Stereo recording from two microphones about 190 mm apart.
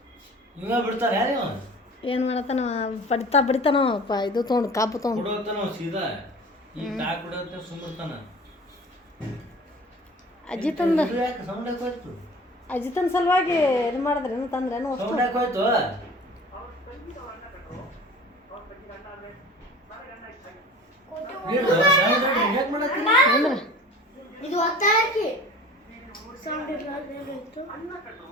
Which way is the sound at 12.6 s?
10° left (ahead or behind).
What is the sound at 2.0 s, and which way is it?
A woman's voice, 30° left (ahead or behind).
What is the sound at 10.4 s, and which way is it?
A woman's voice, 5° left (ahead or behind).